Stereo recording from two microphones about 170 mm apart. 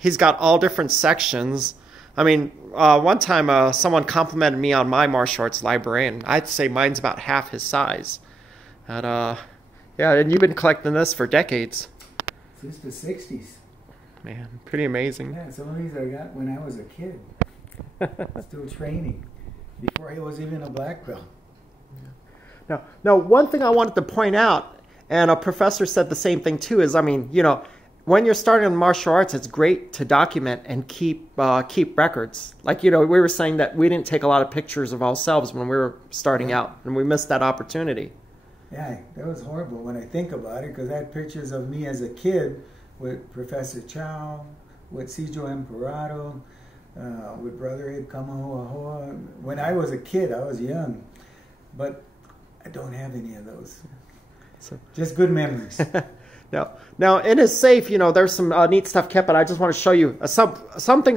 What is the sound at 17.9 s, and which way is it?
Speech, 10° left (ahead or behind).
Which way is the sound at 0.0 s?
5° right (ahead or behind).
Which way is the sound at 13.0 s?
5° left (ahead or behind).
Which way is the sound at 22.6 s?
15° left (ahead or behind).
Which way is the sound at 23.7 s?
Centre (ahead or behind).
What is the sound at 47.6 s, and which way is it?
Speech, centre (ahead or behind).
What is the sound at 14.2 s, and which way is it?
Speech, 5° right (ahead or behind).